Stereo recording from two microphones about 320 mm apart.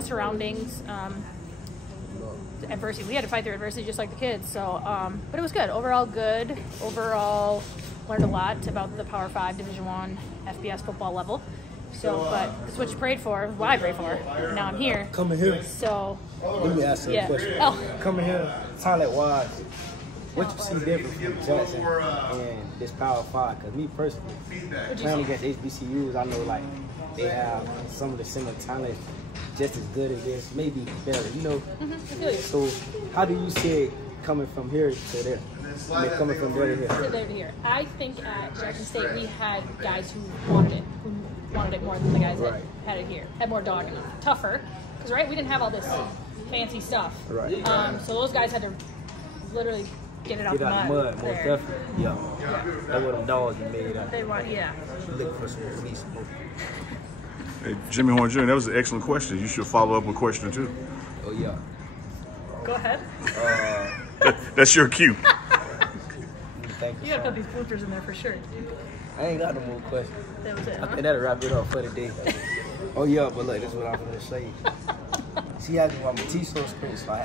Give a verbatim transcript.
surroundings, um, the adversity. We had to fight through adversity just like the kids. So, um, but it was good. Overall good. Overall learned a lot about the Power Five Division One F B S football level. So, but that's what you prayed for, what I prayed for. Now I'm here. Coming here. So. Let me ask you yeah. a question. Oh. Coming here, talent-wise, what you see different from Jackson and this Power Five? Because me personally, playing against H B C Us, I know like they have some of the similar talent just as good as this, maybe better, you know? Mm-hmm. So how do you see it coming from here to there? I mean, coming from there to here. To there to here. I think at Jackson State we had guys who wanted it, who wanted it more than the guys right. that had it here. Had more dog in them. Tougher, because right, we didn't have all this fancy stuff. Right. Um, so those guys had to literally get it out the mud. mud most definitely. Yeah. yeah. That's what them dogs are made out. They want, yeah. Look for some free smoke. Hey, Jimmy Horn Junior, that was an excellent question. You should follow up with a question or two. Oh yeah. Go ahead. Uh, That's your cue. Thank you. You gotta put these bloopers in there for sure. I ain't got no more questions. That was it, huh? I think that'll wrap it up for the day. Oh yeah, but look, this is what I'm gonna say. See, I do, I'm a T-Source coach, so I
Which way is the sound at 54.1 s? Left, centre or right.
Centre.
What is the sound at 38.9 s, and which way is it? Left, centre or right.
A woman's voice, left.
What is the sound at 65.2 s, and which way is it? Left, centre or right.
Snicker, centre.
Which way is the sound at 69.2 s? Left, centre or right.
Right.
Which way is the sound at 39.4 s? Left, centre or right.
Centre.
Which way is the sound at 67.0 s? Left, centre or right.
Centre.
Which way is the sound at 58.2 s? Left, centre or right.
Centre.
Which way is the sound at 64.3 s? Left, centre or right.
Centre.